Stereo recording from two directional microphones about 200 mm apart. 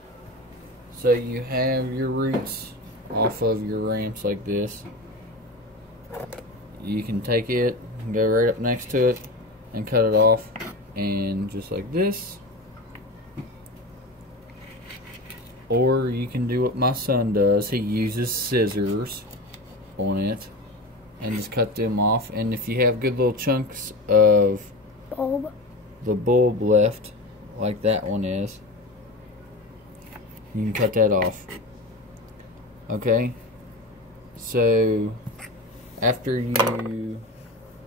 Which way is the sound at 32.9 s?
45° right (ahead or behind).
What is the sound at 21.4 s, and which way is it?
Speech, 50° right (ahead or behind).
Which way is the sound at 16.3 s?
50° right (ahead or behind).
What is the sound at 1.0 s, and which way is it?
Speech, 50° right (ahead or behind).